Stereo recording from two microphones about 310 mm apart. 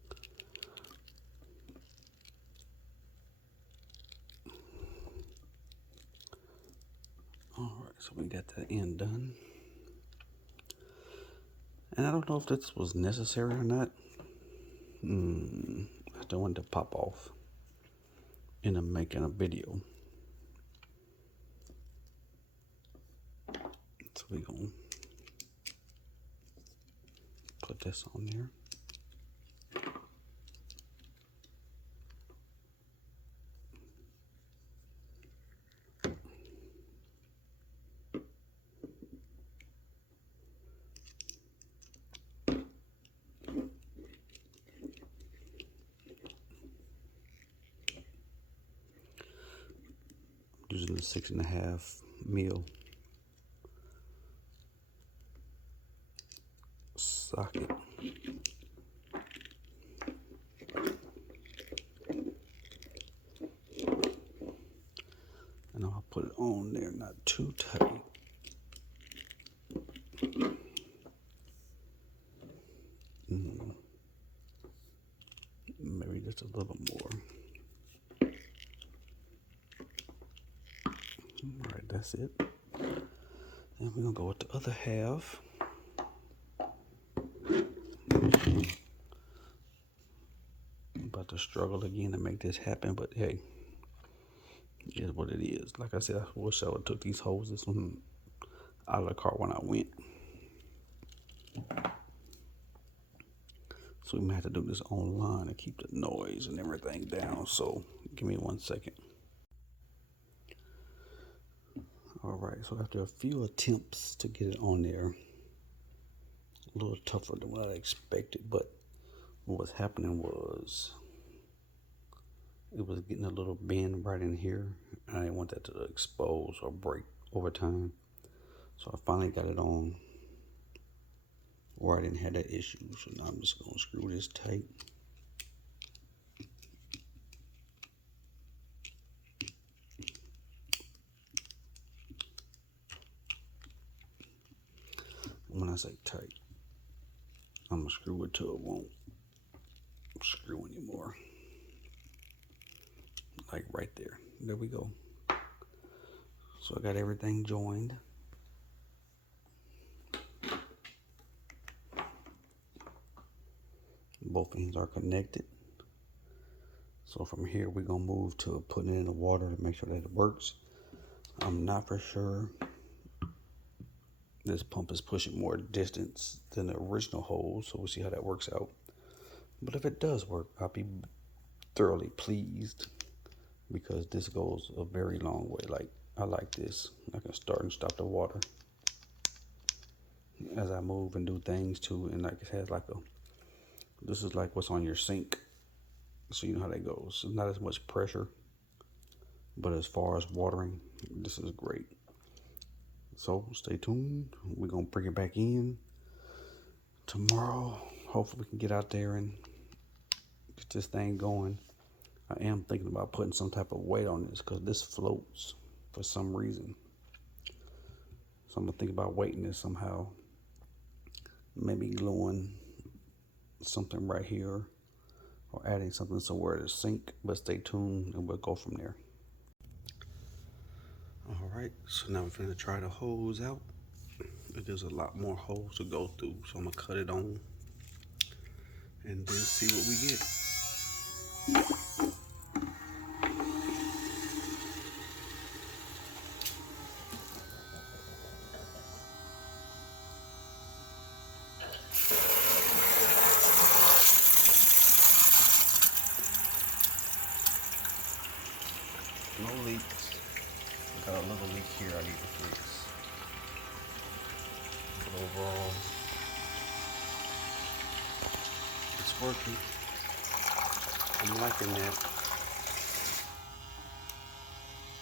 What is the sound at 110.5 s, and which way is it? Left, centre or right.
Chewing, centre.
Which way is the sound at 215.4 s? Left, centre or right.
Centre.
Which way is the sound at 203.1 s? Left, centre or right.
Centre.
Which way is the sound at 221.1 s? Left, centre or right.
Centre.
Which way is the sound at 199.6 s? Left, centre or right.
Centre.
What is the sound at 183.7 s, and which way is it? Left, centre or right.
Speech, centre.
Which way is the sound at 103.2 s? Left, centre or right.
Centre.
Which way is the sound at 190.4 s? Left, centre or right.
Centre.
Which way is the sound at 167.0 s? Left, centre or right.
Centre.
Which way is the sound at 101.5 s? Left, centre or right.
Centre.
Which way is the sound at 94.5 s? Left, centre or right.
Centre.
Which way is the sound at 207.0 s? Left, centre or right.
Centre.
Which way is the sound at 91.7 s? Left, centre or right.
Centre.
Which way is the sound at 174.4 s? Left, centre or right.
Centre.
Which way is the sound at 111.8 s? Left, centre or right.
Centre.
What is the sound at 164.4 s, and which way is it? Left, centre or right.
Speech, centre.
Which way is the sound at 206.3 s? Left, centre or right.
Centre.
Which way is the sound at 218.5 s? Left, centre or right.
Centre.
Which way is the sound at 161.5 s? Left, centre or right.
Centre.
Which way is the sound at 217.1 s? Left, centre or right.
Centre.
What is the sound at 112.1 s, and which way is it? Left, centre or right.
Speech, centre.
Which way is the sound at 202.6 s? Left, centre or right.
Centre.